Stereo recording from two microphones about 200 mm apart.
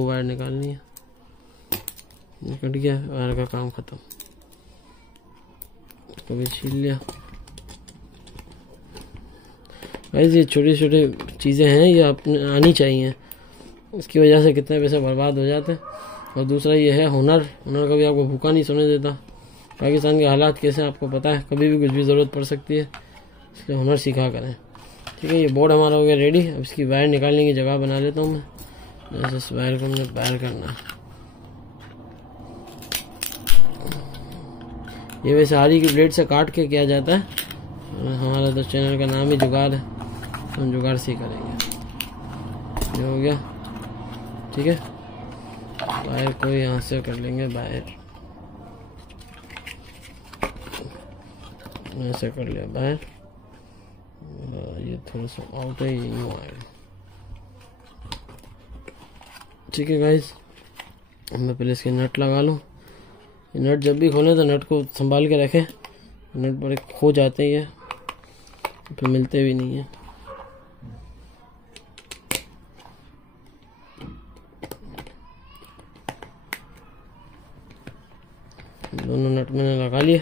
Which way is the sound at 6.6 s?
50° left (ahead or behind).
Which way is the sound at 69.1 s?
35° left (ahead or behind).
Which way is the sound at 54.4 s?
45° left (ahead or behind).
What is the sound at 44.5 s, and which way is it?
Speech, 45° left (ahead or behind).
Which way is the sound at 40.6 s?
45° left (ahead or behind).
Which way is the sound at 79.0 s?
35° left (ahead or behind).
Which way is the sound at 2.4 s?
50° left (ahead or behind).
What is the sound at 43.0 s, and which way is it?
Speech, 45° left (ahead or behind).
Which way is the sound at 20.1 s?
50° left (ahead or behind).